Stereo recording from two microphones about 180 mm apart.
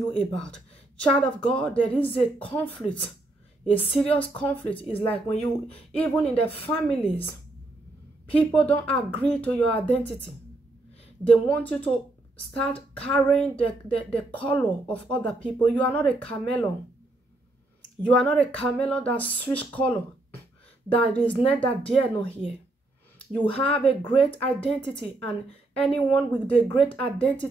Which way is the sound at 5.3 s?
35° left (ahead or behind).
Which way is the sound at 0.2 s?
5° left (ahead or behind).